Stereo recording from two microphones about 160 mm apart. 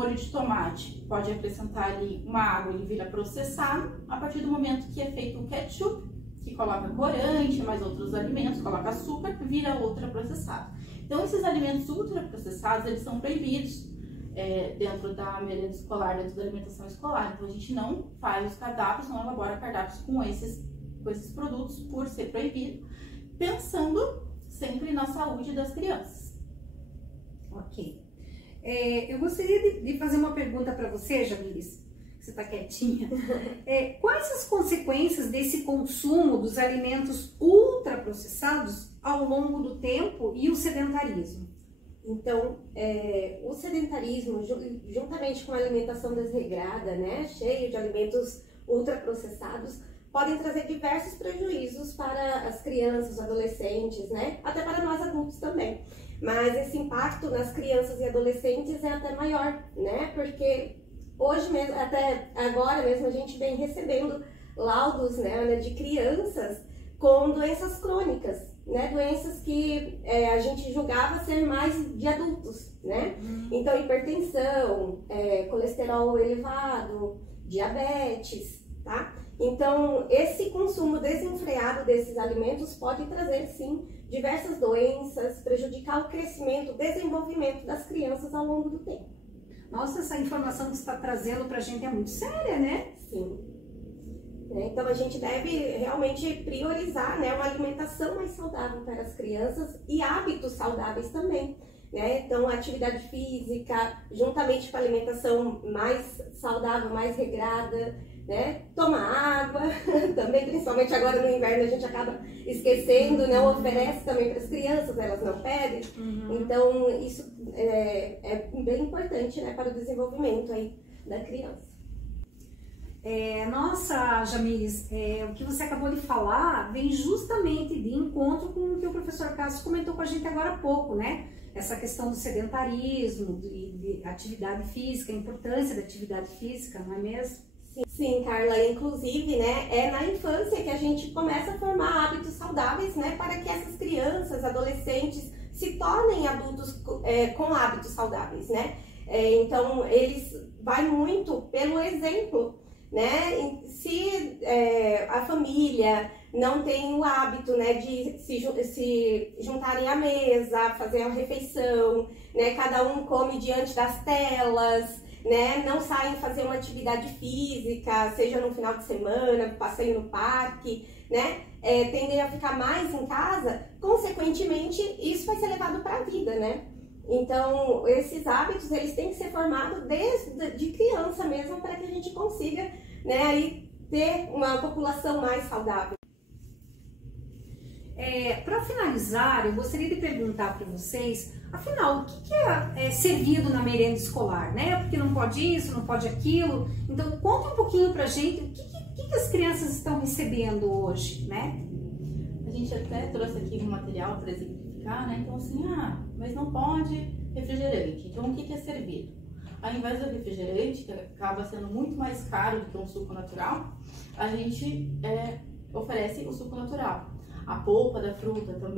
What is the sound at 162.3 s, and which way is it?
A woman's voice, 20° left (ahead or behind).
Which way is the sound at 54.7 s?
20° left (ahead or behind).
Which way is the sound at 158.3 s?
20° left (ahead or behind).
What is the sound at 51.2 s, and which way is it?
A woman's voice, 20° left (ahead or behind).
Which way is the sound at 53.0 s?
20° left (ahead or behind).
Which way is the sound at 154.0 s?
20° left (ahead or behind).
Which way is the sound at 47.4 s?
20° left (ahead or behind).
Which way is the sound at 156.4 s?
20° left (ahead or behind).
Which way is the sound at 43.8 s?
20° left (ahead or behind).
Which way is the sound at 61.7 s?
20° left (ahead or behind).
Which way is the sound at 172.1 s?
20° left (ahead or behind).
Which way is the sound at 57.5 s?
20° left (ahead or behind).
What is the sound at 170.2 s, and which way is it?
A woman's voice, 20° left (ahead or behind).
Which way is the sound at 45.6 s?
Centre (ahead or behind).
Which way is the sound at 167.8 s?
20° left (ahead or behind).